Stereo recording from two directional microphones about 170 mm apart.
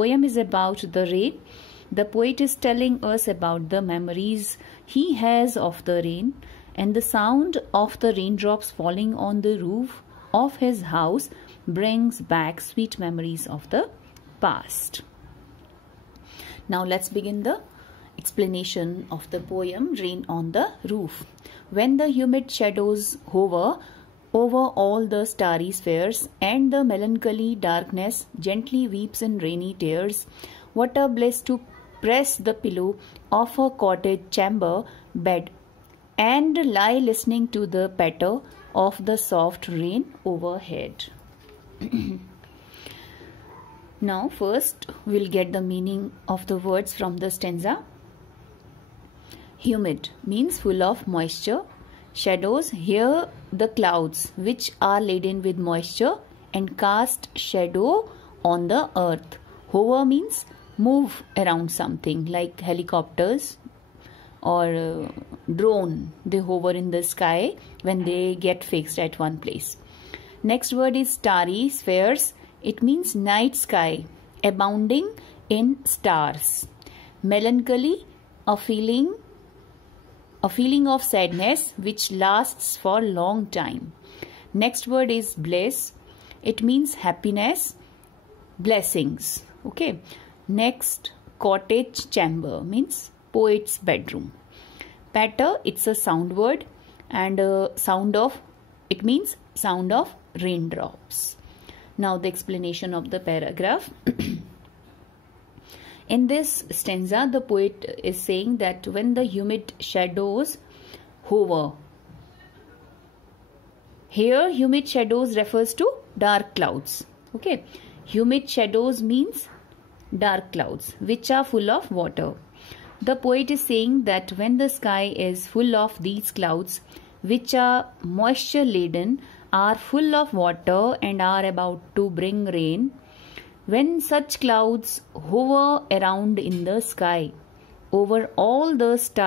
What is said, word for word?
poem is about the rain. The poet is telling us about the memories he has of the rain, and the sound of the raindrops falling on the roof of his house brings back sweet memories of the past. Now let's begin the explanation of the poem Rain on the Roof. When the humid shadows hover over all the starry spheres, and the melancholy darkness gently weeps in rainy tears, what a bliss to press the pillow of a cottage chamber bed and lie listening to the patter of the soft rain overhead. Now first we'll get the meaning of the words from the stanza. Humid means full of moisture. Shadows, here the clouds which are laden with moisture and cast shadow on the earth. Hover means move around something, like helicopters or uh, drone. They hover in the sky when they get fixed at one place. Next word is starry spheres. It means night sky abounding in stars. Melancholy, a feeling A feeling of sadness which lasts for a long time. Next word is bliss. It means happiness, blessings. Okay. Next, cottage chamber means poet's bedroom. Patter, it's a sound word, and uh, sound of, it means sound of raindrops. Now the explanation of the paragraph. In this stanza, the poet is saying that when the humid shadows hover, here humid shadows refers to dark clouds. Okay, humid shadows means dark clouds which are full of water. The poet is saying that when the sky is full of these clouds which are moisture laden, are full of water and are about to bring rain, when such clouds hover around in the sky over all the stars,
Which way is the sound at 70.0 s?
35° left (ahead or behind).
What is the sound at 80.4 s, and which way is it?
A woman's voice, 35° left (ahead or behind).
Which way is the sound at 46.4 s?
35° left (ahead or behind).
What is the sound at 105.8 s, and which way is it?
A woman's voice, 40° left (ahead or behind).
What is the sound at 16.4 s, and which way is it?
A woman's voice, 35° left (ahead or behind).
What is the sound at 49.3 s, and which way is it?
A woman's voice, 35° left (ahead or behind).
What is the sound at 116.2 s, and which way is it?
A woman's voice, 40° left (ahead or behind).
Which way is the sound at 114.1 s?
40° left (ahead or behind).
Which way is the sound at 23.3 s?
35° left (ahead or behind).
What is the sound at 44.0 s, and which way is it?
Speech, 40° left (ahead or behind).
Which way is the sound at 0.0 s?
35° left (ahead or behind).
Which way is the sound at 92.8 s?
35° left (ahead or behind).